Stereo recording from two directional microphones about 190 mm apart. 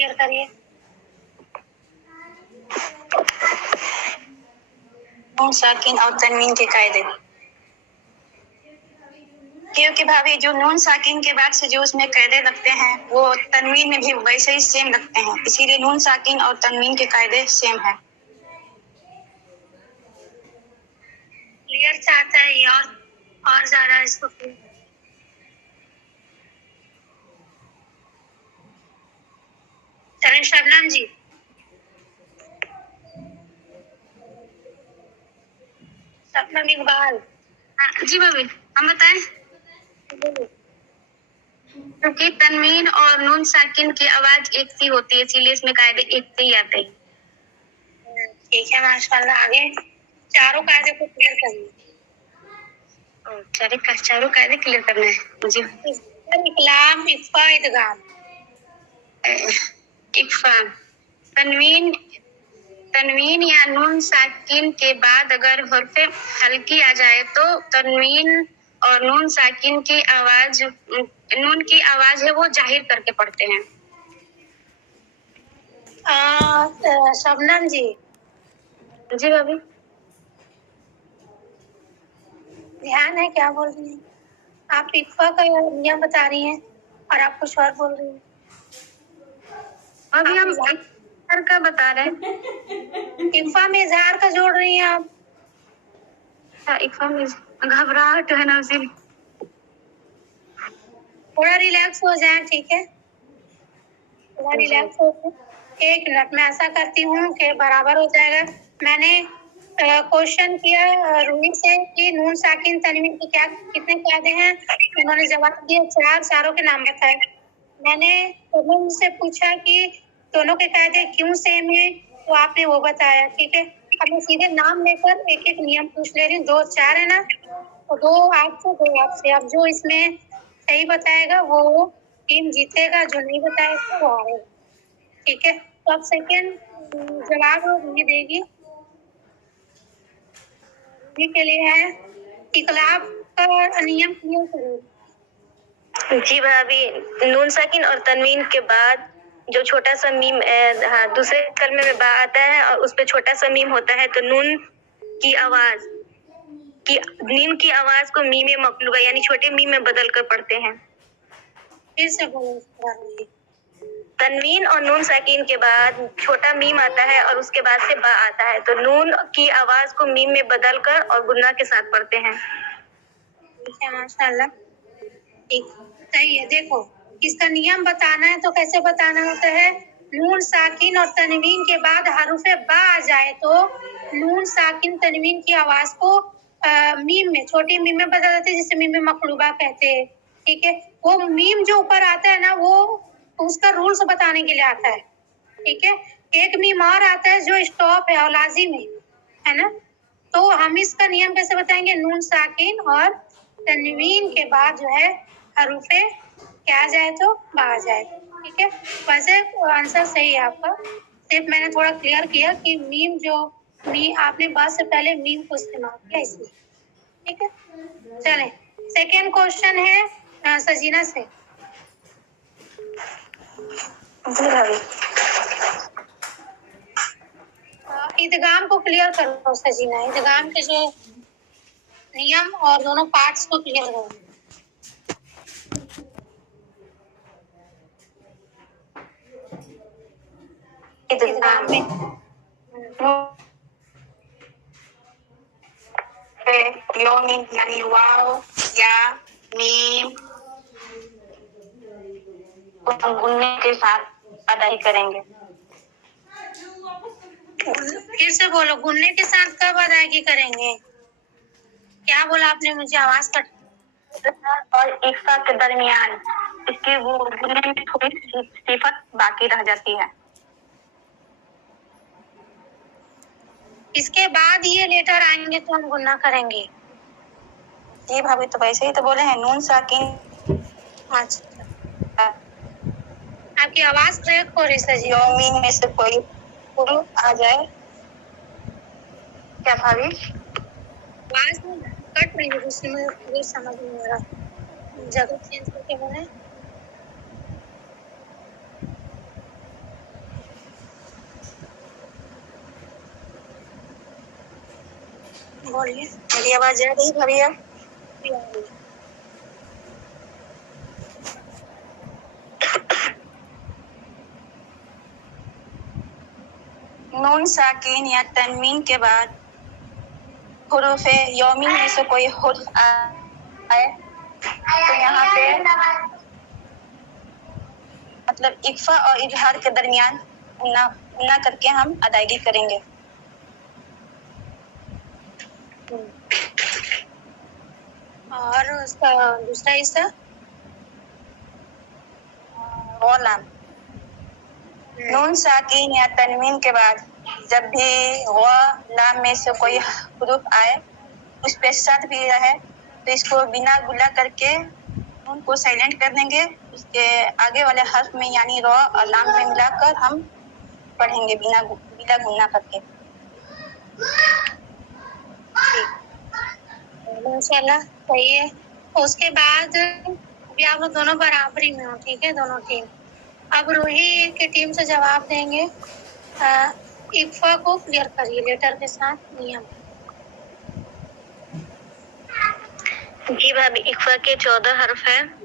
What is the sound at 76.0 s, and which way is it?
A woman's voice, 50° right (ahead or behind).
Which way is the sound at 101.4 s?
55° right (ahead or behind).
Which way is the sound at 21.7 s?
45° right (ahead or behind).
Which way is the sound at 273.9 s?
50° right (ahead or behind).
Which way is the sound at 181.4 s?
55° right (ahead or behind).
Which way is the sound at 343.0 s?
45° right (ahead or behind).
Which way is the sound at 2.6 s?
45° right (ahead or behind).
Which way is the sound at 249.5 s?
45° right (ahead or behind).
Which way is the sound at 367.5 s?
45° right (ahead or behind).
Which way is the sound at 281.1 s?
50° right (ahead or behind).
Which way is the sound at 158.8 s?
55° right (ahead or behind).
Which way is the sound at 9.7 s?
50° right (ahead or behind).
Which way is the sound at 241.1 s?
45° right (ahead or behind).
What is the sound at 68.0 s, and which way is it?
A woman's voice, 50° right (ahead or behind).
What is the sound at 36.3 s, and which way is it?
A woman's voice, 45° right (ahead or behind).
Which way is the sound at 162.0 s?
55° right (ahead or behind).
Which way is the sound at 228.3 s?
50° right (ahead or behind).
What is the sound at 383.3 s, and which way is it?
A woman's voice, 45° right (ahead or behind).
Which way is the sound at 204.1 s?
55° right (ahead or behind).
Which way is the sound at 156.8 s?
55° right (ahead or behind).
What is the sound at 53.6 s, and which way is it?
A woman's voice, 45° right (ahead or behind).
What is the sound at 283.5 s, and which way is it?
A woman's voice, 50° right (ahead or behind).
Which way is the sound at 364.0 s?
45° right (ahead or behind).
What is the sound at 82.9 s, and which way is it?
A woman's voice, 55° right (ahead or behind).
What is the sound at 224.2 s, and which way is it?
Speech, 45° right (ahead or behind).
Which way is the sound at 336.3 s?
45° right (ahead or behind).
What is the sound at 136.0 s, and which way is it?
A woman's voice, 55° right (ahead or behind).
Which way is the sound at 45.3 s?
50° right (ahead or behind).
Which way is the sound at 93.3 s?
55° right (ahead or behind).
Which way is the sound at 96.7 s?
55° right (ahead or behind).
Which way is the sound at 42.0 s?
45° right (ahead or behind).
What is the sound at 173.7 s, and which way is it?
A woman's voice, 60° right (ahead or behind).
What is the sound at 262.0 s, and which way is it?
A woman's voice, 50° right (ahead or behind).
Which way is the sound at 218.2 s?
55° right (ahead or behind).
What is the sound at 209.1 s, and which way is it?
A woman's voice, 55° right (ahead or behind).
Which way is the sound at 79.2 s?
55° right (ahead or behind).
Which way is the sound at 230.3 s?
55° right (ahead or behind).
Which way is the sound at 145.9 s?
55° right (ahead or behind).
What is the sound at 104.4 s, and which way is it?
A woman's voice, 60° right (ahead or behind).